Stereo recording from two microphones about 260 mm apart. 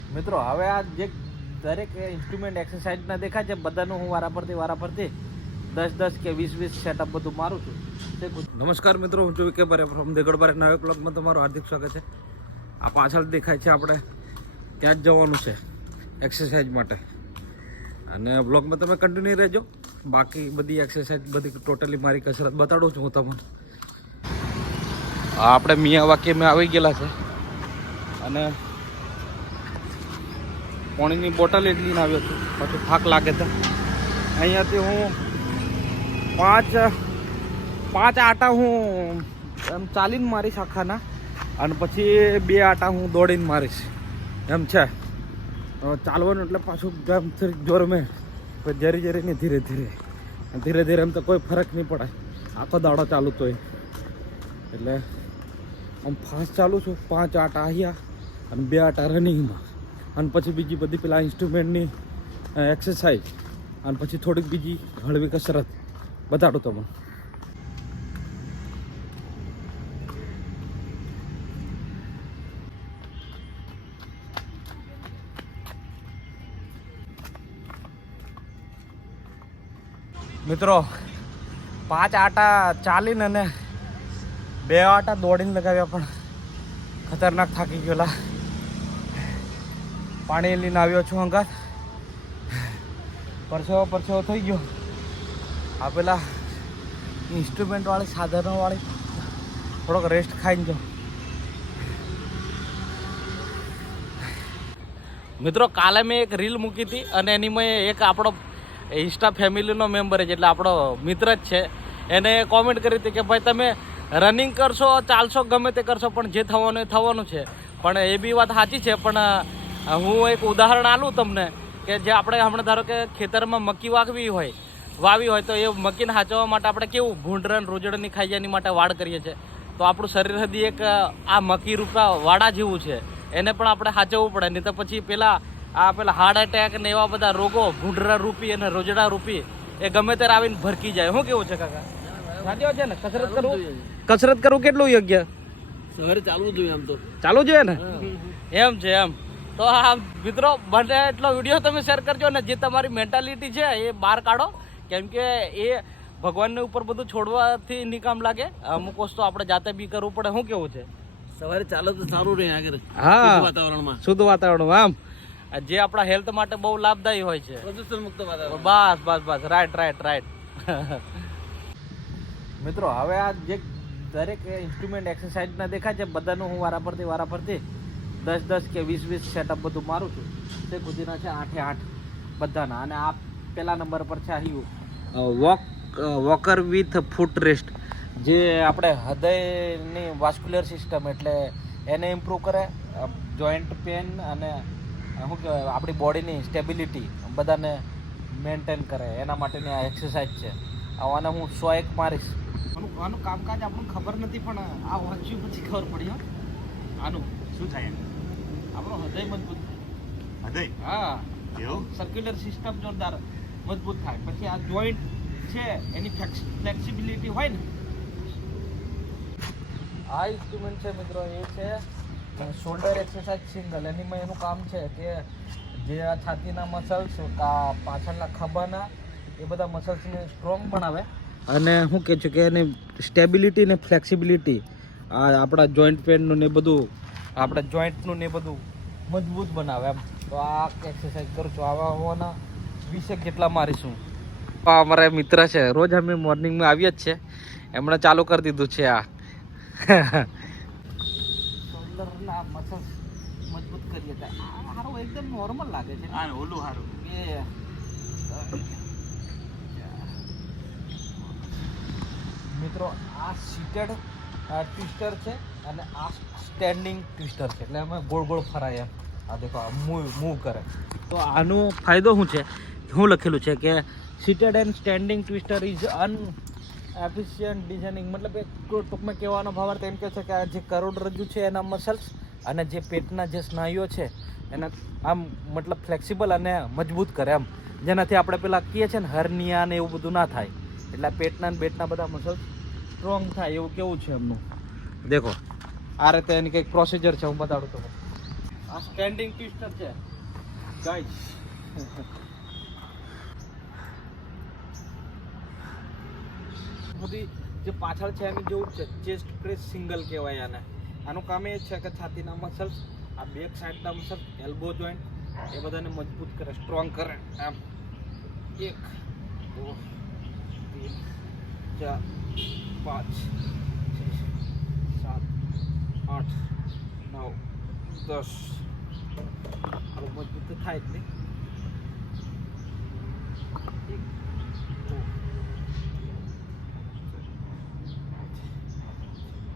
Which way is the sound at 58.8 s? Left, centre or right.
Left.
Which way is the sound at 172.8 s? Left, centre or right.
Centre.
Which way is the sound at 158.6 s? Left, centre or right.
Centre.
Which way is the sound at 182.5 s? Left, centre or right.
Centre.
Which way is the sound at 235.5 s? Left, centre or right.
Centre.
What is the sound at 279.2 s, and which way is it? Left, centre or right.
Speech, centre.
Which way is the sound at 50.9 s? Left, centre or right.
Left.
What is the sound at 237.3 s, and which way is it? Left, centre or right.
A man's voice, centre.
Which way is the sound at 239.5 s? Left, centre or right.
Centre.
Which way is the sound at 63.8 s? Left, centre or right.
Left.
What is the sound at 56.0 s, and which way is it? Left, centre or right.
Speech, left.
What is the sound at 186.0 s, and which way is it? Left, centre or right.
Speech, centre.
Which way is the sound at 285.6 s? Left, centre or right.
Centre.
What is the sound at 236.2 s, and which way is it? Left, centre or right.
Speech, left.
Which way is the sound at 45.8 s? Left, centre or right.
Left.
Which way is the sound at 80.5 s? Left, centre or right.
Centre.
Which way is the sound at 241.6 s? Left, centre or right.
Centre.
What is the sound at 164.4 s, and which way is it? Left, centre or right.
Speech, centre.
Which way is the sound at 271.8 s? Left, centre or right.
Centre.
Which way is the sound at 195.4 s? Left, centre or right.
Centre.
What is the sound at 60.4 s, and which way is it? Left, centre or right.
Speech, centre.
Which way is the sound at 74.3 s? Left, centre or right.
Centre.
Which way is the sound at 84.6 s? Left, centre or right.
Centre.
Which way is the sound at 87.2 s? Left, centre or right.
Centre.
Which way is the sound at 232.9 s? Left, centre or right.
Centre.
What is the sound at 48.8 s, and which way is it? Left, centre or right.
Speech, centre.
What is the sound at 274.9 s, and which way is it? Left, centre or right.
Speech, centre.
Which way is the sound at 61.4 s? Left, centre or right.
Left.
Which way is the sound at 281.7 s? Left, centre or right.
Centre.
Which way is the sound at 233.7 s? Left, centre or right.
Left.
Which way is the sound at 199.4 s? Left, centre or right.
Centre.